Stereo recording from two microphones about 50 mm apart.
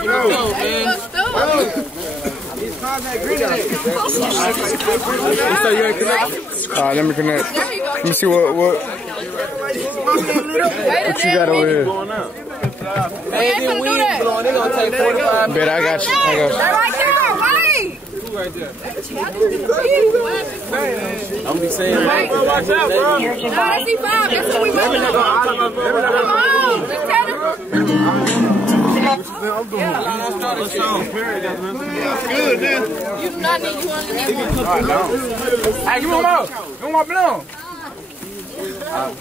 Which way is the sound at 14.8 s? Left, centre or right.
Centre.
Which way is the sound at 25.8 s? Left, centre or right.
Right.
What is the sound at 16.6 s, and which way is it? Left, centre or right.
Chatter, right.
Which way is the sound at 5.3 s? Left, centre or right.
Left.